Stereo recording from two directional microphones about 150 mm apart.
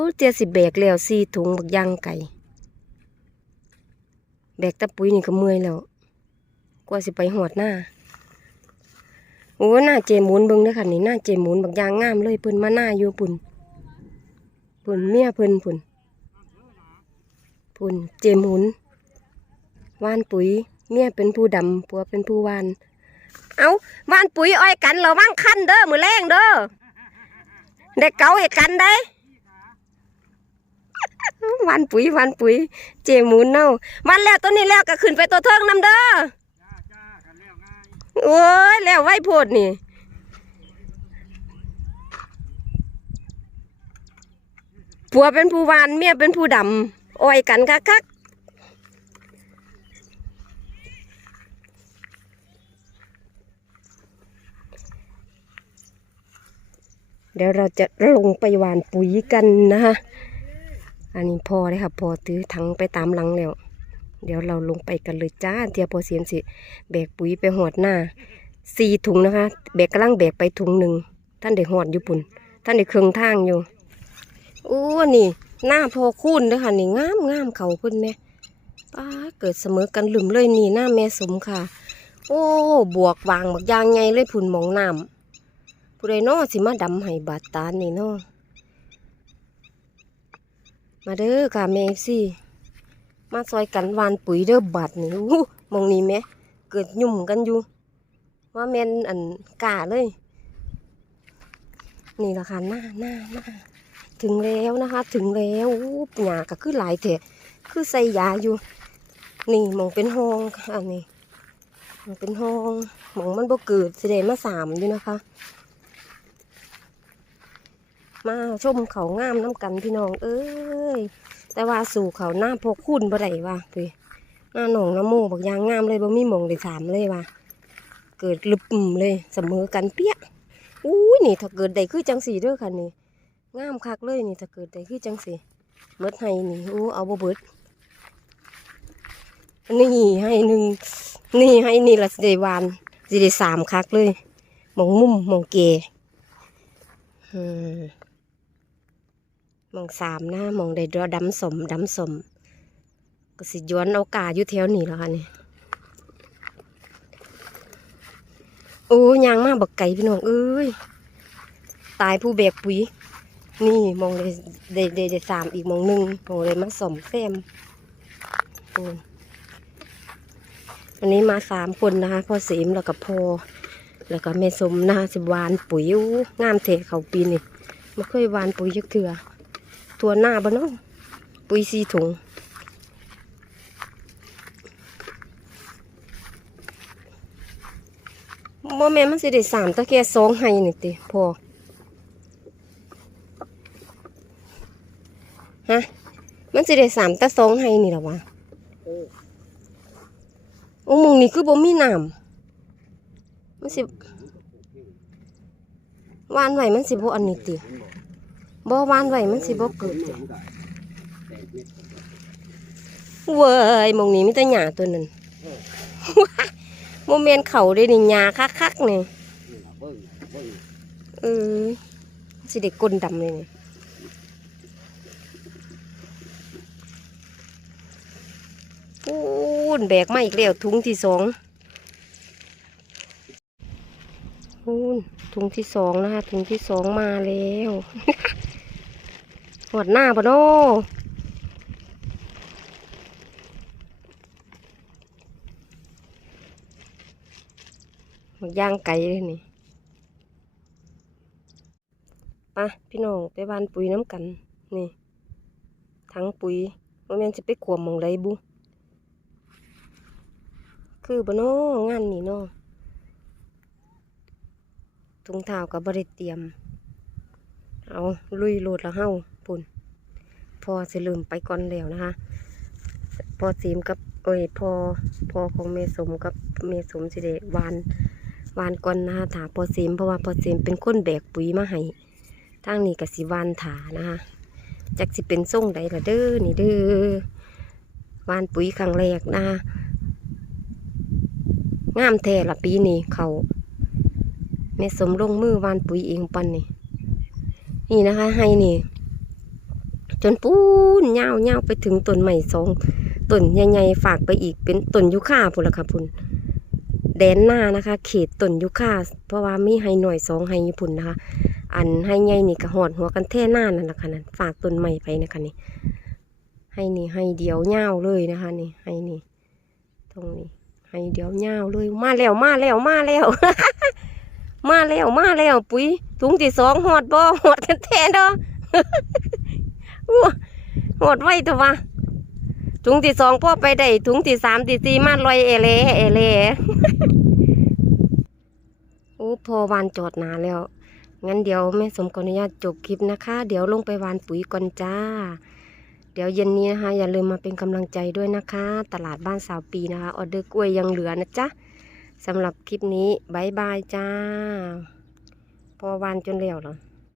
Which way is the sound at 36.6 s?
45° right (ahead or behind).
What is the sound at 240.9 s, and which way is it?
Boat, 60° right (ahead or behind).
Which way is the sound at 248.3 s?
10° right (ahead or behind).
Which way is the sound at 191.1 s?
10° right (ahead or behind).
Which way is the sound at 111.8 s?
5° right (ahead or behind).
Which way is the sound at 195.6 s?
5° left (ahead or behind).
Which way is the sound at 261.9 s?
Centre (ahead or behind).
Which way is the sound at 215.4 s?
50° right (ahead or behind).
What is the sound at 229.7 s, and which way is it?
Speech, centre (ahead or behind).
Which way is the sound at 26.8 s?
45° right (ahead or behind).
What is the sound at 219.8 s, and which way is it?
Boat, 55° right (ahead or behind).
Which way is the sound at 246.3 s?
55° right (ahead or behind).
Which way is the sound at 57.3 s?
60° left (ahead or behind).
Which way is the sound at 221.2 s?
15° right (ahead or behind).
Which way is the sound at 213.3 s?
15° right (ahead or behind).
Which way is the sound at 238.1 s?
10° right (ahead or behind).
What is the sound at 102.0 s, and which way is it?
Speech, 5° right (ahead or behind).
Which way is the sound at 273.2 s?
5° left (ahead or behind).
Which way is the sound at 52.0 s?
5° left (ahead or behind).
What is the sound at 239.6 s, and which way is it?
Speech, 10° right (ahead or behind).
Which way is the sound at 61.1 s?
5° right (ahead or behind).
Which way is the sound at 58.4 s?
30° left (ahead or behind).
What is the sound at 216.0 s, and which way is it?
Speech, 10° right (ahead or behind).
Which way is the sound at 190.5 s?
20° right (ahead or behind).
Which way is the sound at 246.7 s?
55° right (ahead or behind).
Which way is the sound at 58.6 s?
45° left (ahead or behind).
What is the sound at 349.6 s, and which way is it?
A woman's voice, 15° right (ahead or behind).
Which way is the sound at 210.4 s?
90° right.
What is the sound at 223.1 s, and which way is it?
Speech, 5° right (ahead or behind).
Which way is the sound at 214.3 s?
10° right (ahead or behind).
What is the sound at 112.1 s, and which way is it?
Speech, 5° left (ahead or behind).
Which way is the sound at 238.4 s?
60° right (ahead or behind).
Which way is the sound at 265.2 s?
Centre (ahead or behind).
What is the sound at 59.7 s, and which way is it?
Speech, 5° left (ahead or behind).